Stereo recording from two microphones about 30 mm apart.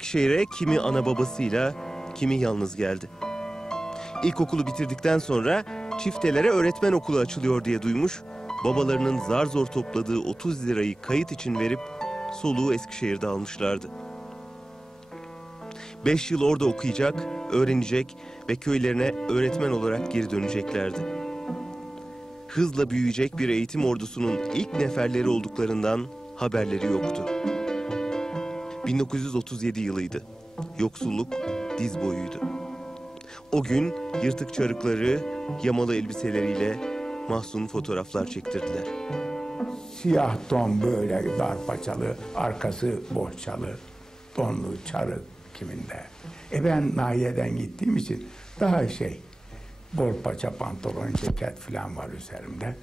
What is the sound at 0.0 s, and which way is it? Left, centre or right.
Speech, left.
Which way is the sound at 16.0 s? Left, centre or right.
Left.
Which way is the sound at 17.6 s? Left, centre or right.
Left.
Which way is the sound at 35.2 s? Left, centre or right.
Left.